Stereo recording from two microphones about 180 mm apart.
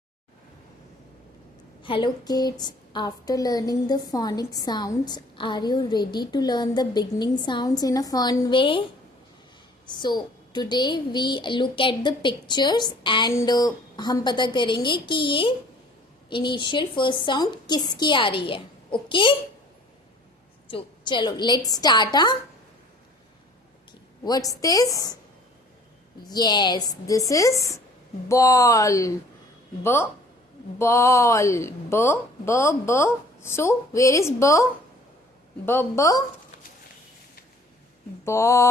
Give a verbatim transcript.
Hello kids, after learning the phonic sounds, are you ready to learn the beginning sounds in a fun way? So today we look at the pictures and uh, हम पता करेंगे कि ये initial first sound किसकी आ रही है. Okay? So चलो let's start. Huh? What's this? Yes, this is ball. B. Ball. B, b, b. So, where is b? B, b. Ball.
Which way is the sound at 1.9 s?
25° left (ahead or behind).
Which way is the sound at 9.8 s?
25° left (ahead or behind).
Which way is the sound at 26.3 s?
25° left (ahead or behind).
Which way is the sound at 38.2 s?
15° left (ahead or behind).